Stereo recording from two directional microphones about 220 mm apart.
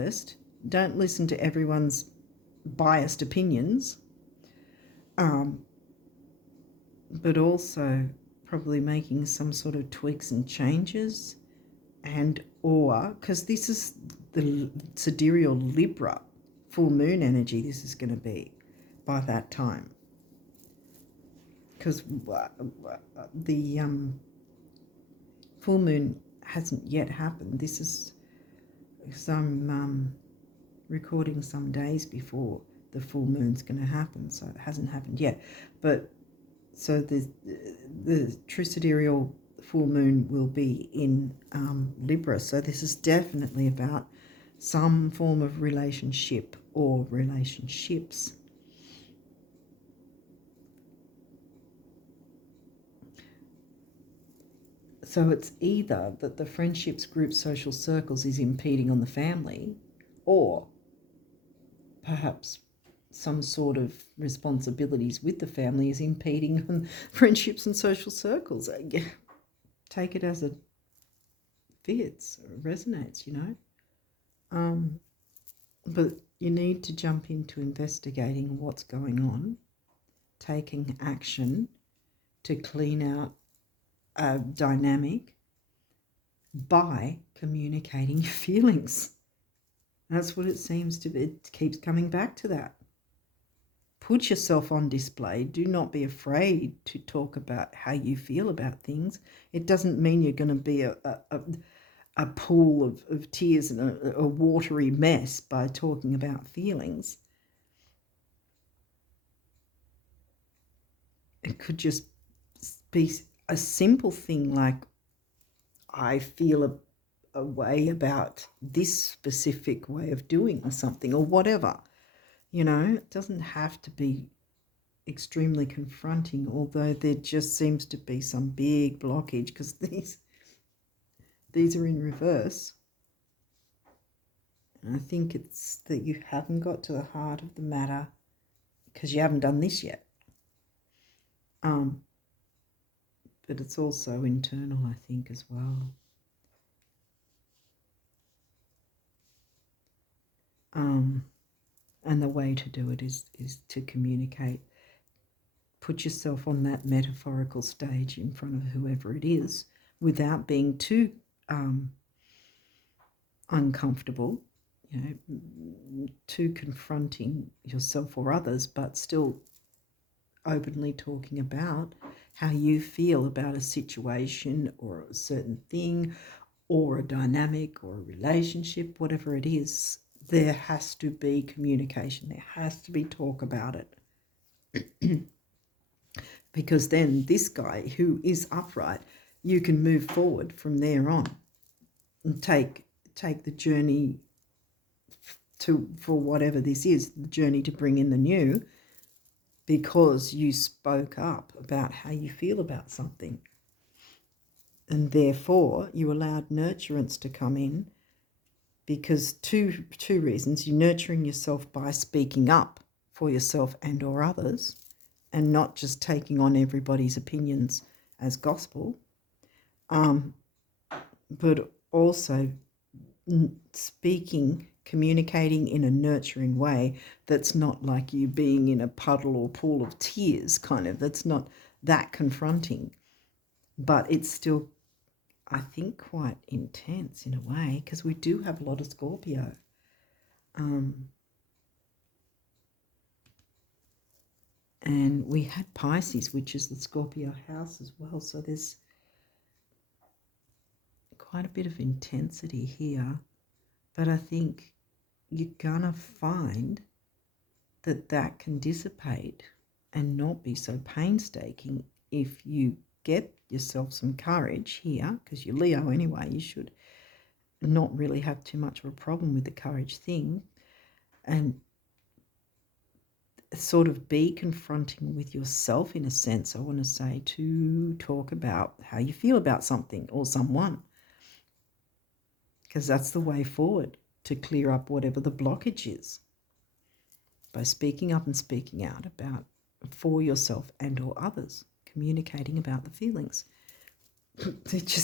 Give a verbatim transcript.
First, don't listen to everyone's biased opinions, um, but also probably making some sort of tweaks and changes, and or, because this is the sidereal Libra full moon energy, this is going to be by that time. Because the um, full moon hasn't yet happened. This is some um, recording some days before the full moon's going to happen, so it hasn't happened yet. But so the the true sidereal full moon will be in um, Libra. So this is definitely about some form of relationship or relationships. So it's either that the friendships, groups, social circles is impeding on the family, or perhaps some sort of responsibilities with the family is impeding on friendships and social circles. Take it as it fits or resonates, you know. Um, but you need to jump into investigating what's going on, taking action to clean out a dynamic by communicating your feelings. That's what it seems to be. It keeps coming back to that. Put yourself on display. Do not be afraid to talk about how you feel about things. It doesn't mean you're going to be a, a, a pool of, of tears and a, a watery mess by talking about feelings. It could just be a simple thing like, I feel a, a way about this specific way of doing something, or whatever. You know, it doesn't have to be extremely confronting, although there just seems to be some big blockage because these these are in reverse. And I think it's that you haven't got to the heart of the matter because you haven't done this yet. Um, but it's also internal, I think, as well. Um, and the way to do it is, is to communicate. Put yourself on that metaphorical stage in front of whoever it is without being too um, uncomfortable, you know, too confronting yourself or others, but still openly talking about how you feel about a situation or a certain thing or a dynamic or a relationship, whatever it is. There has to be communication. There has to be talk about it. Because then this guy who is upright, you can move forward from there on and take take the journey to for whatever this is, the journey to bring in the new, because you spoke up about how you feel about something. And therefore you allowed nurturance to come in, because two two reasons. You're nurturing yourself by speaking up for yourself and or others, and not just taking on everybody's opinions as gospel, um, but also speaking, communicating in a nurturing way that's not like you being in a puddle or pool of tears, kind of. That's not that confronting, but it's still, I think, quite intense in a way, because we do have a lot of Scorpio. Um, and we had Pisces, which is the Scorpio house as well. So there's quite a bit of intensity here. But I think you're going to find that that can dissipate and not be so painstaking if you get yourself some courage here, because you're Leo anyway. You should not really have too much of a problem with the courage thing, and sort of be confronting with yourself in a sense, I want to say, to talk about how you feel about something or someone, because that's the way forward to clear up whatever the blockage is, by speaking up and speaking out about for yourself and or others, communicating about the feelings. It just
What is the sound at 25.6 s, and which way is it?
Speech, 45° left (ahead or behind).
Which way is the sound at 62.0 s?
50° left (ahead or behind).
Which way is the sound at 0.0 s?
45° left (ahead or behind).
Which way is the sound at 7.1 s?
45° left (ahead or behind).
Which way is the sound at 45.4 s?
50° left (ahead or behind).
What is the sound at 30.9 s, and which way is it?
Speech, 45° left (ahead or behind).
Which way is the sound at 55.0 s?
45° left (ahead or behind).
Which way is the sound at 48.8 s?
50° left (ahead or behind).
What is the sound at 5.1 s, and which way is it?
Speech, 45° left (ahead or behind).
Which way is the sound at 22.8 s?
45° left (ahead or behind).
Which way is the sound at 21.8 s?
50° left (ahead or behind).